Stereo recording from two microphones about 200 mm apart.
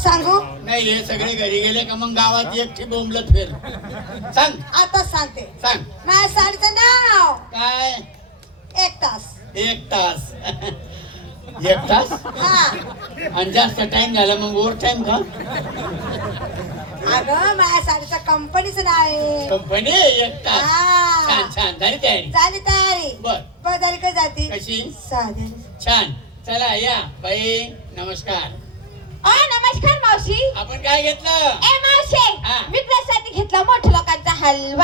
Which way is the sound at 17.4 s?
25° right (ahead or behind).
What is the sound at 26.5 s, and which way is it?
Speech, 25° right (ahead or behind).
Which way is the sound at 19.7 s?
25° right (ahead or behind).